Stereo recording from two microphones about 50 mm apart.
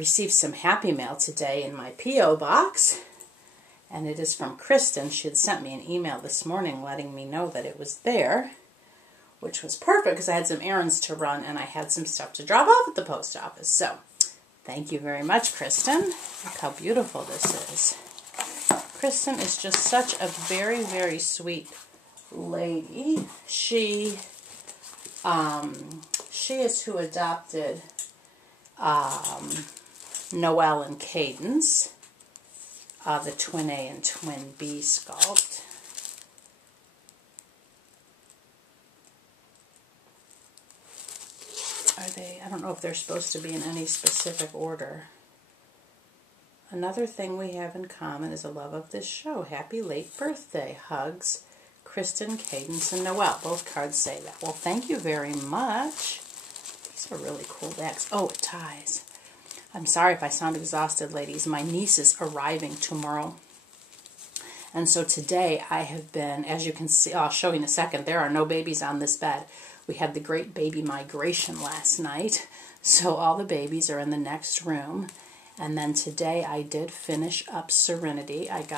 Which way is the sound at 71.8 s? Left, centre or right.
Right.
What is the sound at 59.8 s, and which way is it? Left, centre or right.
Speech, right.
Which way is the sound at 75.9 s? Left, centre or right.
Right.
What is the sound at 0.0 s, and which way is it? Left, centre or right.
Speech, right.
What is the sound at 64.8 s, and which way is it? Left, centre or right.
Speech, right.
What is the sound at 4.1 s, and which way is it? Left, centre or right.
Speech, right.